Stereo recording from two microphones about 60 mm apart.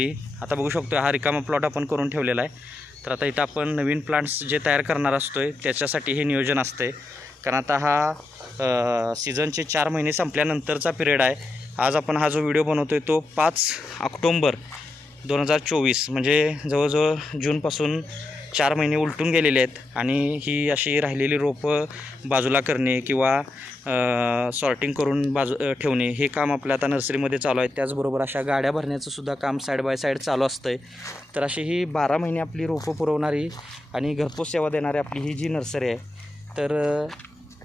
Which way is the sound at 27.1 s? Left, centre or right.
Right.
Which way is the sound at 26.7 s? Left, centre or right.
Right.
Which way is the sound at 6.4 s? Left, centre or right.
Right.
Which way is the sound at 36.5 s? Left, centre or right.
Centre.